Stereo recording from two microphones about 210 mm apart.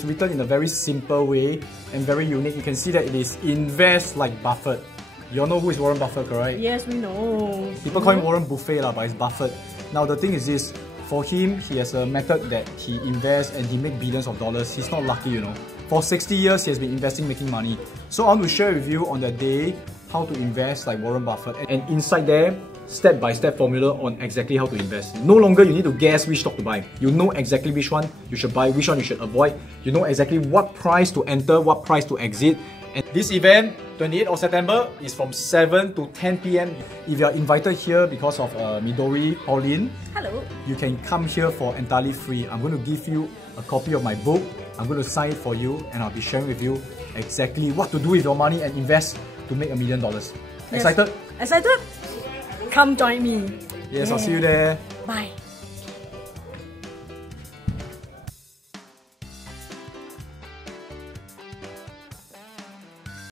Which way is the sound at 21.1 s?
15° left (ahead or behind).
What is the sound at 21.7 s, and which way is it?
Speech, 5° right (ahead or behind).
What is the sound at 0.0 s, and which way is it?
Speech, 15° left (ahead or behind).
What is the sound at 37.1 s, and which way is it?
Speech, 15° left (ahead or behind).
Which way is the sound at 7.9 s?
15° left (ahead or behind).